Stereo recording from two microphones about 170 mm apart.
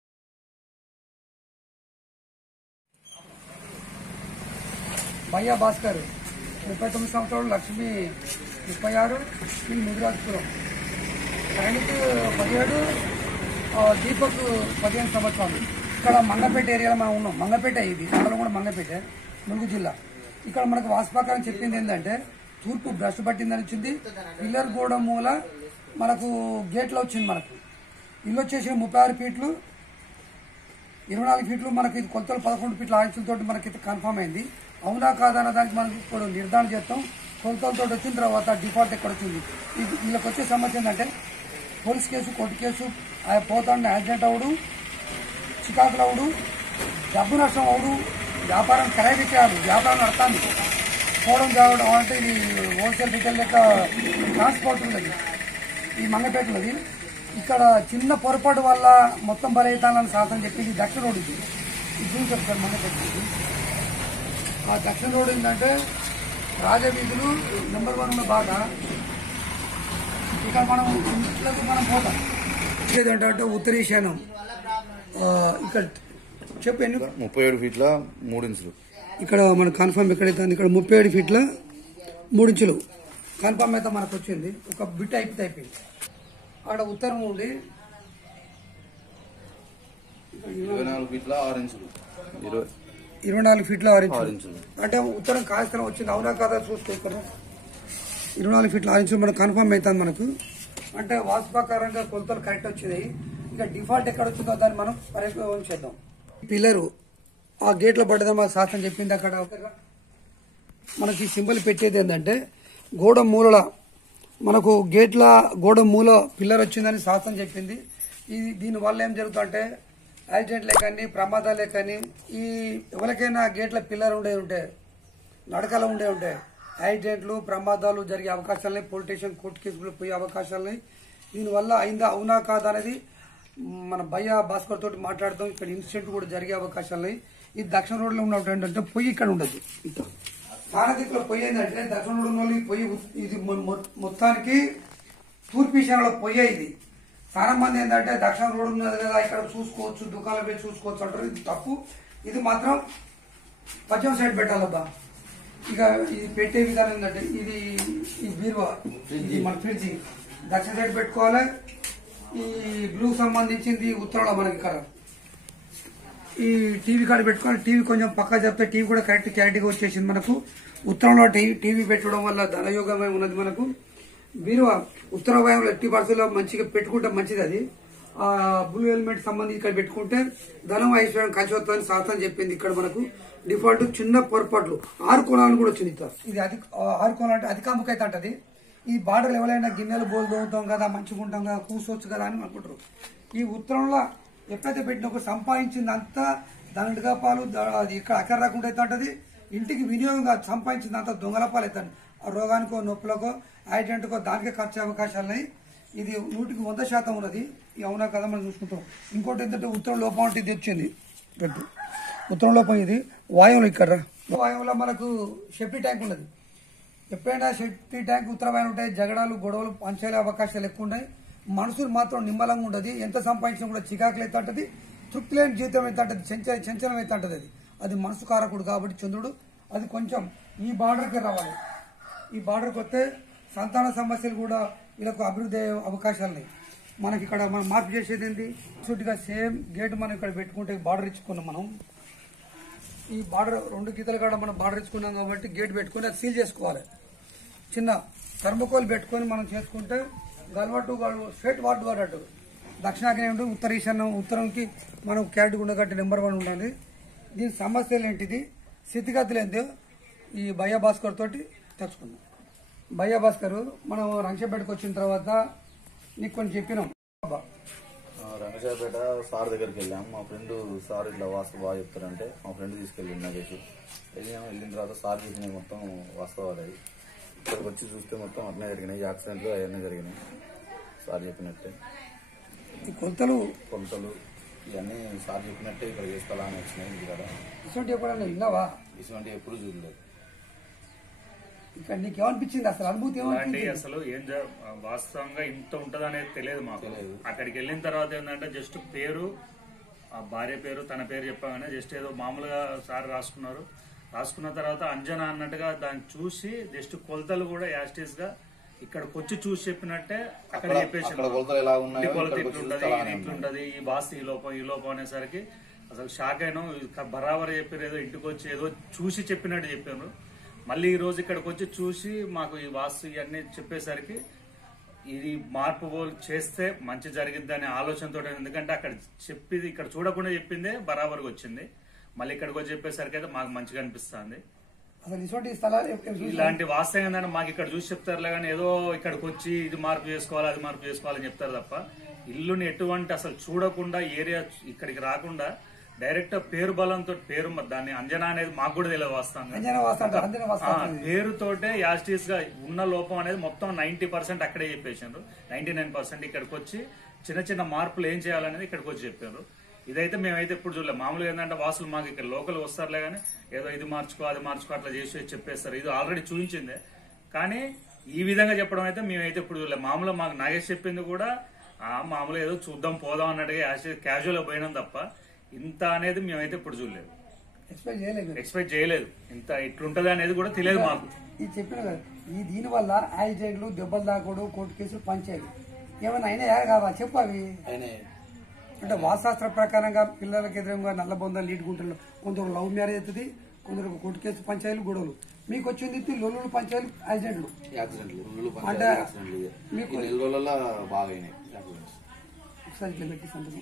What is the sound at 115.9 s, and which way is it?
A man's voice, 85° left.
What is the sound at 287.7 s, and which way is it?
A man's voice, 25° left (ahead or behind).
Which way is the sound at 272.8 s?
10° right (ahead or behind).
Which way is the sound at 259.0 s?
10° left (ahead or behind).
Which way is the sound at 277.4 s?
10° right (ahead or behind).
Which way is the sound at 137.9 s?
20° right (ahead or behind).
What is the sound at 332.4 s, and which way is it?
A man's voice, centre (ahead or behind).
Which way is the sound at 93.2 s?
90° right.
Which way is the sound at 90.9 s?
Centre (ahead or behind).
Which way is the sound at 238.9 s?
Centre (ahead or behind).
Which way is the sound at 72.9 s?
60° right (ahead or behind).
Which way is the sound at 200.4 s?
15° right (ahead or behind).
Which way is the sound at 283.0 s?
55° left (ahead or behind).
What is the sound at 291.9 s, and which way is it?
A man's voice, centre (ahead or behind).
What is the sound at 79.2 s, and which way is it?
A man's voice, 90° right.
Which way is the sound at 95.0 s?
10° right (ahead or behind).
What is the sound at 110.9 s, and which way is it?
A man's voice, 50° left (ahead or behind).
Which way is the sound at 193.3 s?
Centre (ahead or behind).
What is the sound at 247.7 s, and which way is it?
Speech, 90° right.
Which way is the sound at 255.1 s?
55° left (ahead or behind).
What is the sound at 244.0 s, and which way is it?
A man's voice, 70° right (ahead or behind).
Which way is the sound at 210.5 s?
90° right.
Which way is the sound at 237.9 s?
75° right (ahead or behind).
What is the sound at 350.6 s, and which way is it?
A man's voice, centre (ahead or behind).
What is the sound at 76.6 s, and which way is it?
Speech, 55° right (ahead or behind).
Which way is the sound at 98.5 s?
90° right.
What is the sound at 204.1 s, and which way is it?
A man's voice, 15° right (ahead or behind).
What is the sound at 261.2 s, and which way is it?
Speech, centre (ahead or behind).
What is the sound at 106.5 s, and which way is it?
A man's voice, 60° right (ahead or behind).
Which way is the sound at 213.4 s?
75° right (ahead or behind).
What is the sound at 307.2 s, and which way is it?
A man's voice, centre (ahead or behind).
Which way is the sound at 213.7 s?
90° right.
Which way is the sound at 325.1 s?
Centre (ahead or behind).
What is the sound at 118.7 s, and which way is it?
A man's voice, centre (ahead or behind).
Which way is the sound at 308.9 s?
Centre (ahead or behind).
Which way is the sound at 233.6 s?
20° right (ahead or behind).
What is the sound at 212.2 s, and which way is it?
Speech, 50° right (ahead or behind).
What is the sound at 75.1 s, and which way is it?
Speech, 85° right.